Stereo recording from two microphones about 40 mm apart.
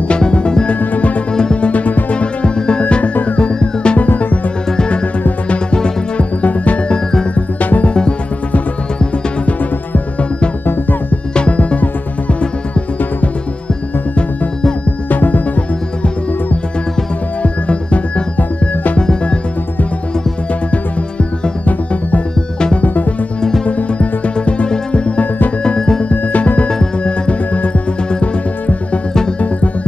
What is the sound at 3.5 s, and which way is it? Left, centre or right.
Music, left.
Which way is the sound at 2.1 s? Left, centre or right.
Left.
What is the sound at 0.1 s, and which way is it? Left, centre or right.
Music, left.